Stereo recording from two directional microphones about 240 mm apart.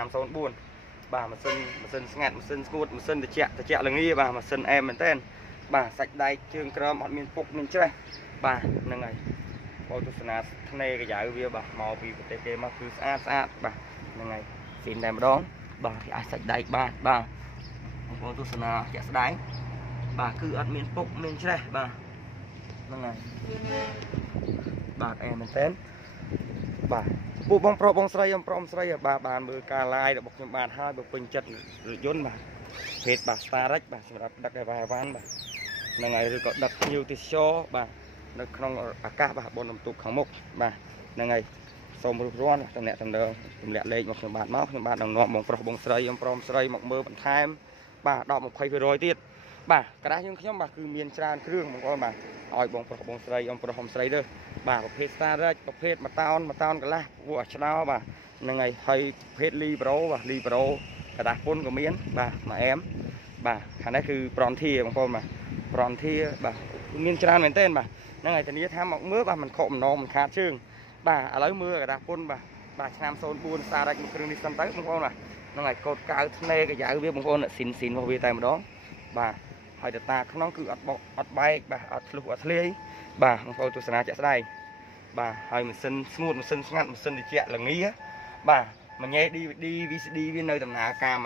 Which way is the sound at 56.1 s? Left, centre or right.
Centre.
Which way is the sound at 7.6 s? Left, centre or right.
Centre.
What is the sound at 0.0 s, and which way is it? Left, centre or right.
Speech, centre.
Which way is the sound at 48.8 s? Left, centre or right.
Right.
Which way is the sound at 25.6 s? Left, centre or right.
Centre.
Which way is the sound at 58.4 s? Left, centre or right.
Centre.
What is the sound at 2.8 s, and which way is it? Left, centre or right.
Speech, centre.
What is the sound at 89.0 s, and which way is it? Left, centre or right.
Speech, centre.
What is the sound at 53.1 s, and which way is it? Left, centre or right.
Speech, centre.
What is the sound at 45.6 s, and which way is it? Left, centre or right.
Speech, right.